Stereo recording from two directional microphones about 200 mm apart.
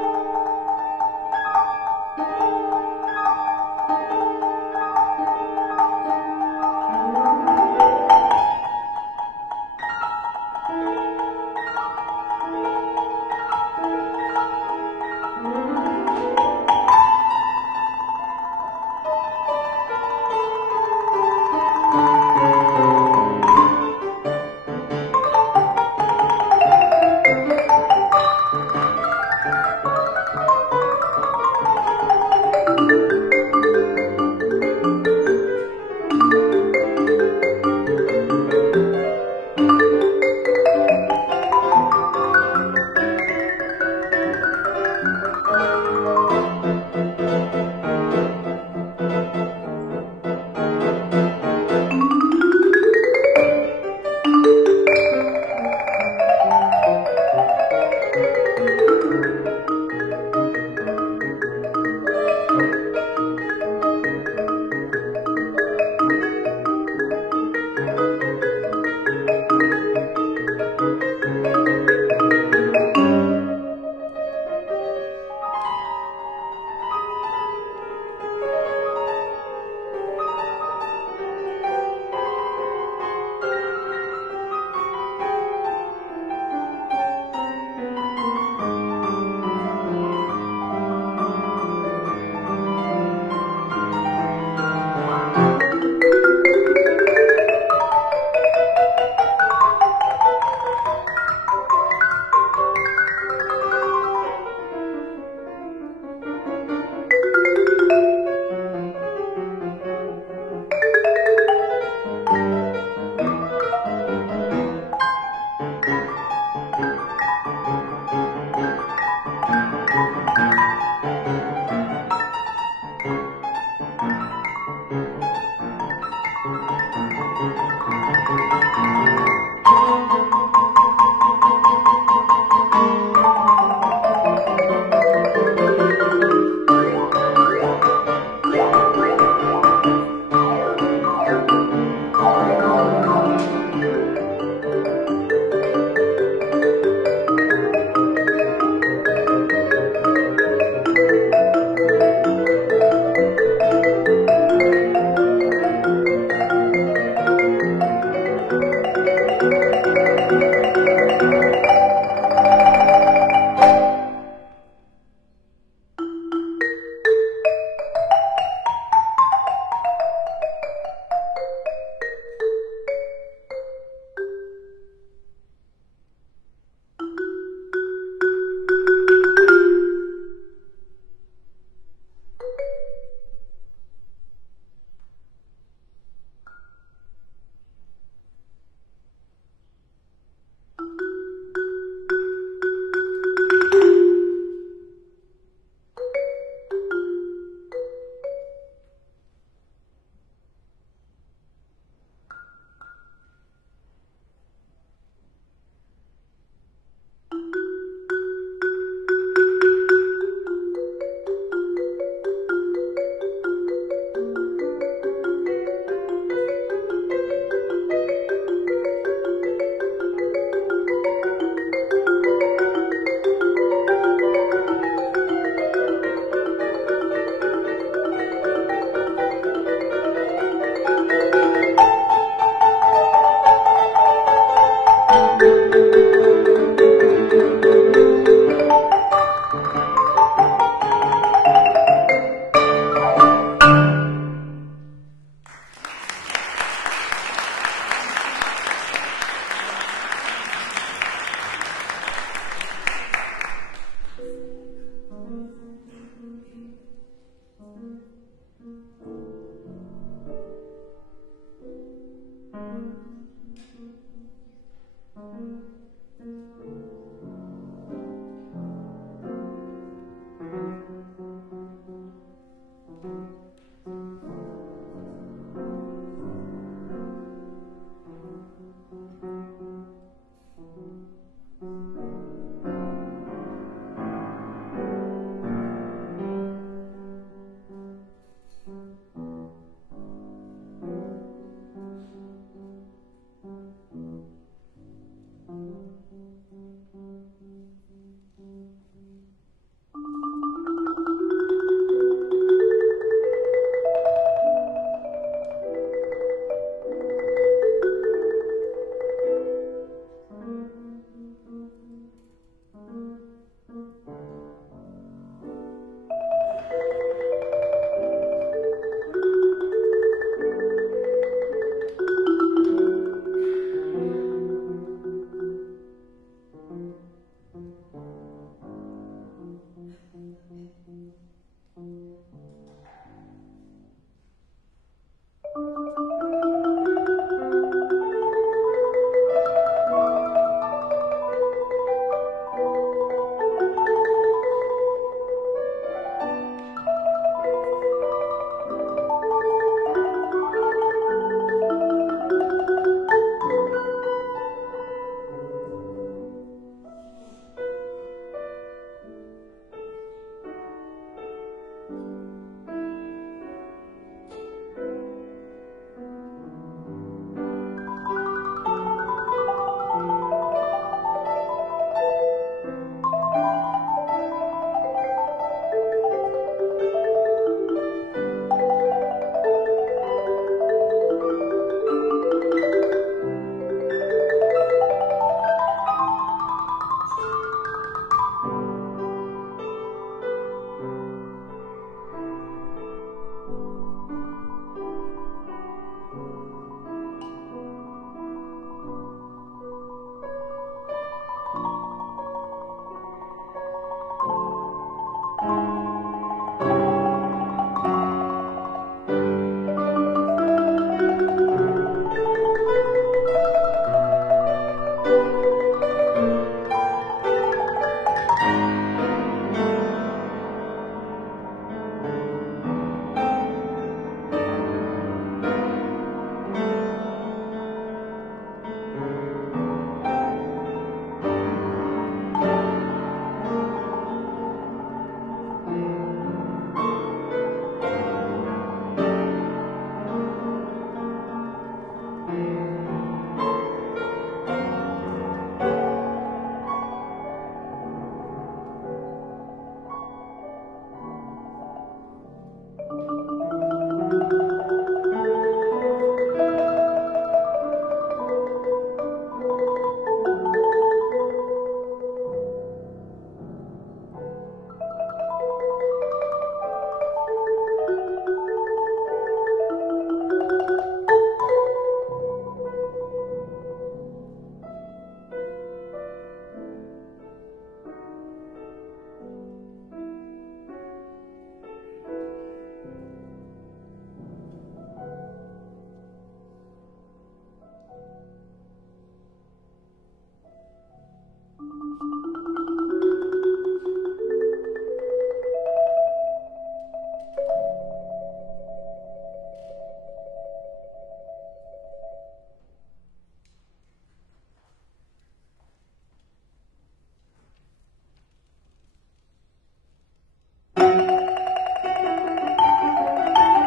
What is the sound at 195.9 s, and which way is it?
Music, centre (ahead or behind).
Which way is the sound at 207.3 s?
Centre (ahead or behind).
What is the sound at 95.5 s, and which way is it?
Music, centre (ahead or behind).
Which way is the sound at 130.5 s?
15° left (ahead or behind).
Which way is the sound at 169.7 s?
10° left (ahead or behind).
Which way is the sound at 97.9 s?
10° left (ahead or behind).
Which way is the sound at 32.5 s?
Centre (ahead or behind).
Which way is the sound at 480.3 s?
40° left (ahead or behind).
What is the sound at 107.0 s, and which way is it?
Music, centre (ahead or behind).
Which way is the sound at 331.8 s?
10° right (ahead or behind).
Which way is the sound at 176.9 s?
Centre (ahead or behind).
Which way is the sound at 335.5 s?
Centre (ahead or behind).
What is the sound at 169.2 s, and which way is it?
Marimba, centre (ahead or behind).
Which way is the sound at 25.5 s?
10° left (ahead or behind).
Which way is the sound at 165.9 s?
Centre (ahead or behind).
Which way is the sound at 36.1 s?
Centre (ahead or behind).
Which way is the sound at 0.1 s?
10° left (ahead or behind).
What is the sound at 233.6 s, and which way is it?
Marimba, 10° left (ahead or behind).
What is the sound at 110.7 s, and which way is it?
Music, 5° left (ahead or behind).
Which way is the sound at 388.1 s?
15° left (ahead or behind).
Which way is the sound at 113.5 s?
Centre (ahead or behind).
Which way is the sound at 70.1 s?
Centre (ahead or behind).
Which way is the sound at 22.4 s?
5° right (ahead or behind).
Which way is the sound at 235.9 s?
Centre (ahead or behind).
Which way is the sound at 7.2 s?
10° left (ahead or behind).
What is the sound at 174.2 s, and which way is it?
Music, centre (ahead or behind).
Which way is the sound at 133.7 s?
10° left (ahead or behind).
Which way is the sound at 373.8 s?
Centre (ahead or behind).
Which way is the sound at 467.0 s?
Centre (ahead or behind).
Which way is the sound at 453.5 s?
Centre (ahead or behind).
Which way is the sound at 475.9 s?
Centre (ahead or behind).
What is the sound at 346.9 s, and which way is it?
Marimba, centre (ahead or behind).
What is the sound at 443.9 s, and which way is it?
Music, centre (ahead or behind).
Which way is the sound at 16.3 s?
15° left (ahead or behind).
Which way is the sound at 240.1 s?
10° left (ahead or behind).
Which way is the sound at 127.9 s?
20° left (ahead or behind).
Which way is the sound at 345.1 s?
Centre (ahead or behind).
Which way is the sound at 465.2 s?
Centre (ahead or behind).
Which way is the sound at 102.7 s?
20° left (ahead or behind).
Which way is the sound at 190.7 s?
Centre (ahead or behind).